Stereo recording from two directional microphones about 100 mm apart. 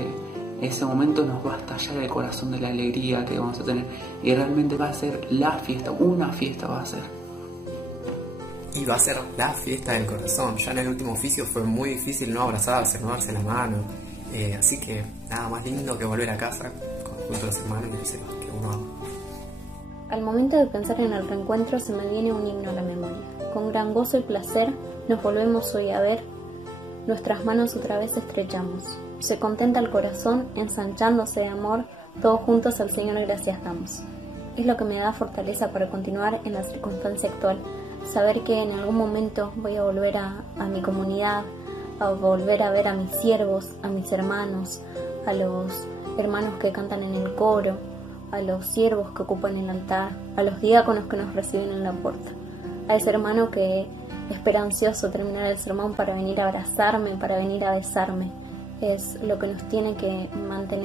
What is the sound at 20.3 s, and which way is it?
A woman's voice, 40° right (ahead or behind).